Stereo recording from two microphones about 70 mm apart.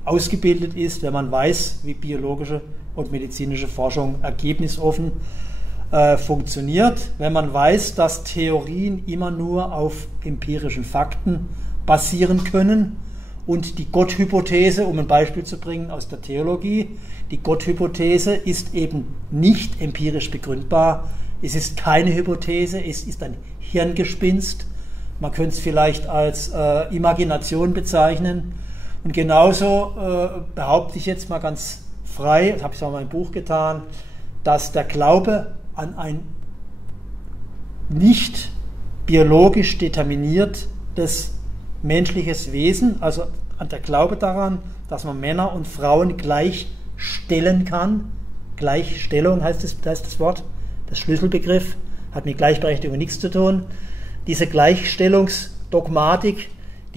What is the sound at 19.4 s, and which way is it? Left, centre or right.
Speech, right.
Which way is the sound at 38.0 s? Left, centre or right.
Right.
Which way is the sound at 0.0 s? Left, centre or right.
Right.